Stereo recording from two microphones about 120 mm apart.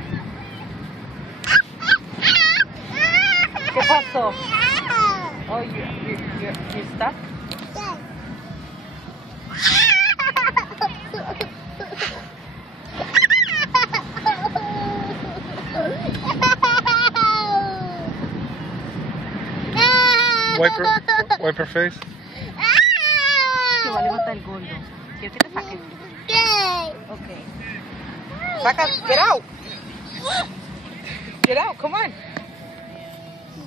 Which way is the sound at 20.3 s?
Centre (ahead or behind).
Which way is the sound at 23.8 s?
Centre (ahead or behind).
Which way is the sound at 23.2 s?
Centre (ahead or behind).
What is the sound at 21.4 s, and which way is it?
Speech, centre (ahead or behind).